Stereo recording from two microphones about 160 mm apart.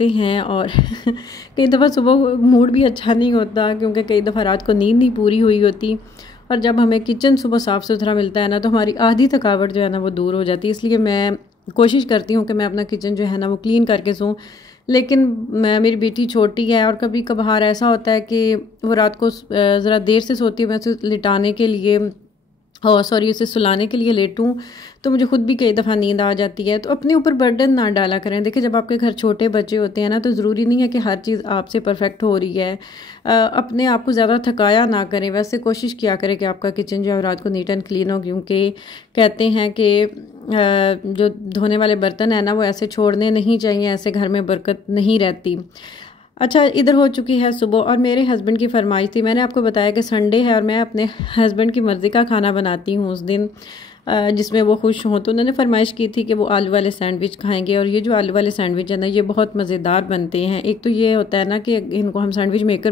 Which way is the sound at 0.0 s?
35° left (ahead or behind).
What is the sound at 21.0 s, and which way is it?
Speech, 30° left (ahead or behind).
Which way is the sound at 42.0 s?
30° left (ahead or behind).